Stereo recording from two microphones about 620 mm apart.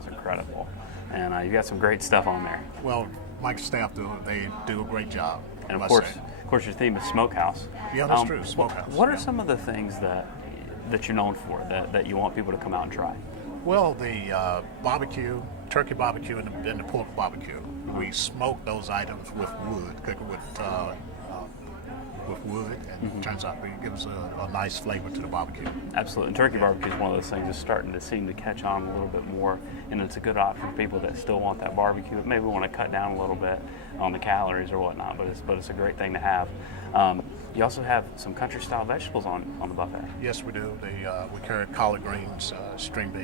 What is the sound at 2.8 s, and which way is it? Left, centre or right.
Speech, right.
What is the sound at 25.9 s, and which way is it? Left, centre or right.
Speech, left.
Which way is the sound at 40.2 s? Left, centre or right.
Right.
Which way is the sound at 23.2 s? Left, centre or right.
Right.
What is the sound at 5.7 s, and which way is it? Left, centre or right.
Speech, left.